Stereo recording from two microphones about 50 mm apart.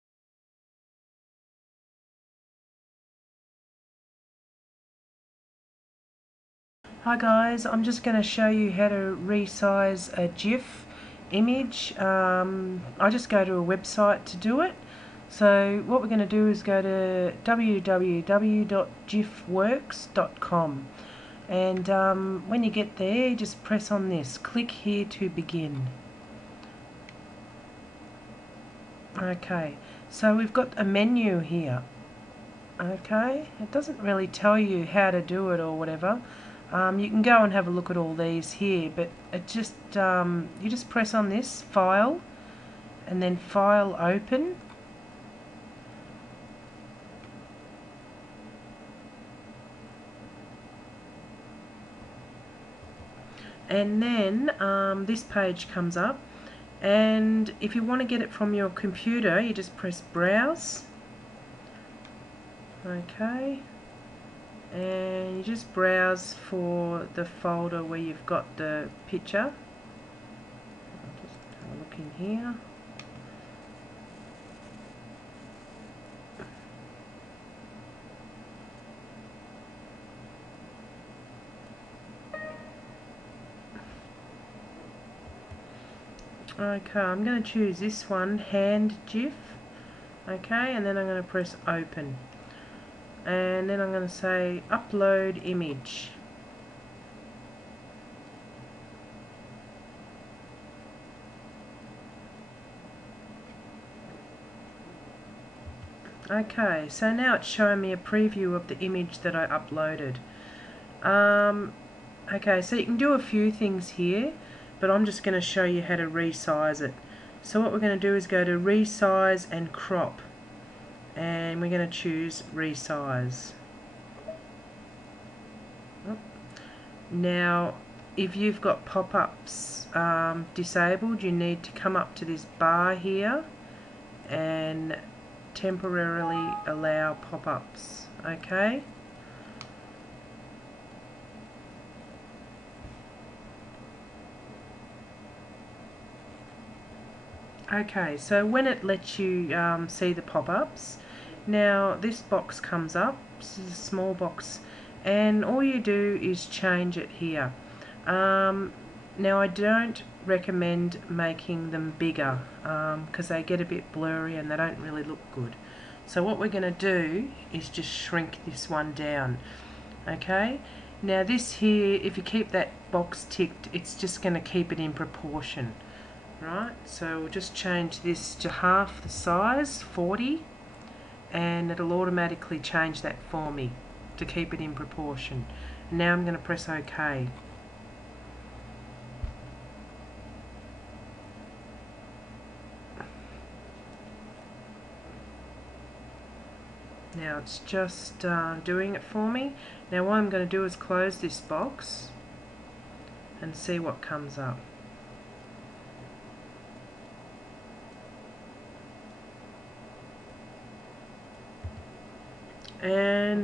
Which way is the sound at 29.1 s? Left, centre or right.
Centre.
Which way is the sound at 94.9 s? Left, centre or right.
Centre.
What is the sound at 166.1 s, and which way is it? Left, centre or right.
Speech, centre.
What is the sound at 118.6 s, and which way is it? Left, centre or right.
Speech, centre.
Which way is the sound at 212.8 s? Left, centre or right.
Centre.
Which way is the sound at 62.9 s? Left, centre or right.
Centre.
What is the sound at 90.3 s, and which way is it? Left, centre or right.
Speech, centre.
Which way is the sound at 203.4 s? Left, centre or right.
Centre.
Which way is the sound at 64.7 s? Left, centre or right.
Centre.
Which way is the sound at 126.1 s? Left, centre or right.
Left.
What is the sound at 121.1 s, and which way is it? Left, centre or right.
Speech, centre.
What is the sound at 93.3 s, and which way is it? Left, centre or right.
Speech, centre.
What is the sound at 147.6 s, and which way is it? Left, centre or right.
Speech, centre.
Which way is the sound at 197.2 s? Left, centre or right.
Centre.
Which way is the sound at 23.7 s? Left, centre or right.
Centre.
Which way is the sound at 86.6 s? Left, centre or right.
Centre.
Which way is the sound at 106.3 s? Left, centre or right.
Centre.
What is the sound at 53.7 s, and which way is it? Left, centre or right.
Speech, centre.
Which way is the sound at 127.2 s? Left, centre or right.
Centre.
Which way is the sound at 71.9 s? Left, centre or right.
Centre.